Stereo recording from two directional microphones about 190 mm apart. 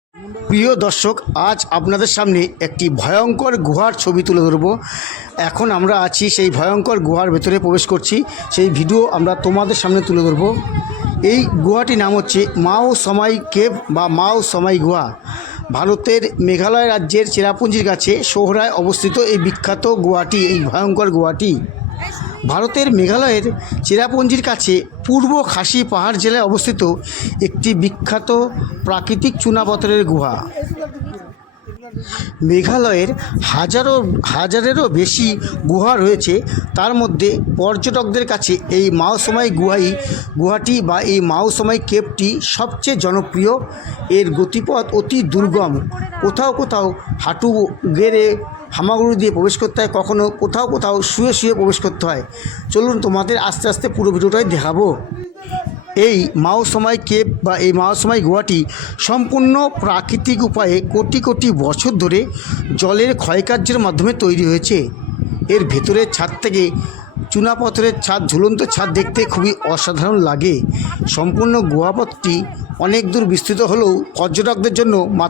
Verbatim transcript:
প্রিয় দর্শক, আজ আপনাদের সামনে একটি ভয়ঙ্কর গুহার ছবি তুলে ধরব। এখন আমরা আছি সেই ভয়ঙ্কর গুহার ভেতরে প্রবেশ করছি, সেই ভিডিও আমরা তোমাদের সামনে তুলে ধরব। এই গুহাটির নাম হচ্ছে মাও সামাই কেভ বা মাও সামাই গুহা। ভারতের মেঘালয় রাজ্যের চেরাপুঞ্জির কাছে সোহরায় অবস্থিত এই বিখ্যাত গুহাটি, এই ভয়ঙ্কর গুহাটি ভারতের মেঘালয়ের চেরাপুঞ্জির কাছে পূর্ব খাসি পাহাড় জেলায় অবস্থিত একটি বিখ্যাত প্রাকৃতিক চুনাপাথরের গুহা। মেঘালয়ের হাজারো হাজারেরও বেশি গুহা রয়েছে, তার মধ্যে পর্যটকদের কাছে এই মাও সামাই গুহাই গুহাটি বা এই মাও সামাই কেভটি সবচেয়ে জনপ্রিয়। এর গতিপথ অতি দুর্গম, কোথাও কোথাও হাঁটু গেড়ে হামাগুড়ি দিয়ে প্রবেশ করতে হয়, কখনো কোথাও কোথাও শুয়ে শুয়ে প্রবেশ করতে হয়। চলুন তোমাদের আস্তে আস্তে পুরো ভিডিওটাই দেখাবো। এই মাও সামাই কেভ বা এই মাও সামাই গুহাটি সম্পূর্ণ প্রাকৃতিক উপায়ে কোটি কোটি বছর ধরে জলের ক্ষয়কার্যের মাধ্যমে তৈরি হয়েছে। এর ভেতরের ছাদ থেকে চুনাপাথরের ছাদ, ঝুলন্ত ছাদ দেখতে খুবই অসাধারণ লাগে। সম্পূর্ণ গুহাপথটি অনেক দূর বিস্তৃত হলেও পর্যটকদের জন্য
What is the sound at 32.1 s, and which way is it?
Speech, 45° left (ahead or behind).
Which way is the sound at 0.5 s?
45° left (ahead or behind).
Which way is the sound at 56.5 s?
50° left (ahead or behind).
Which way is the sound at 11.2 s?
45° left (ahead or behind).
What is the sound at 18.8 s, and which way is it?
Speech, 40° left (ahead or behind).